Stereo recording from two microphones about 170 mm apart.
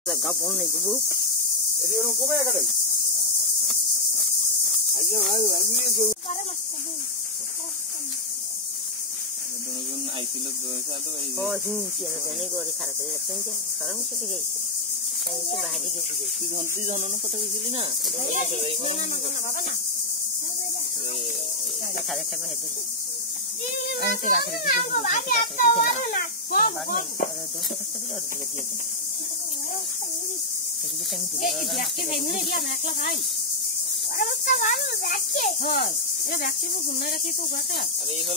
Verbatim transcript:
Gabon ni tu. Ini orang kau mana kadang? Ayo, ayo, ayo tu. Karena masih tu. Donogun I P L dua satu ini. Oh, ini siapa ni kau di cara tu? Senja, sekarang mesti pergi. Saya itu bahaya di pergi. Tiga hari dah nono kata pergi na. Ini nama mana bapa na? Eh, cara saya bahaya tu. Saya itu kata pergi pergi. Ada dosa pasti ada dia dia. Jadi kita ni dia. Eh, dia ke mana dia nak lah kai. Orang mesti malu, dia. Oh, dia dia tu guna lagi tu berapa?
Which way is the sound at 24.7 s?
45° left (ahead or behind).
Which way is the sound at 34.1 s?
50° left (ahead or behind).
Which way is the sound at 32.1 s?
65° left (ahead or behind).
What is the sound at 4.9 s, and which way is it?
Speech, 45° left (ahead or behind).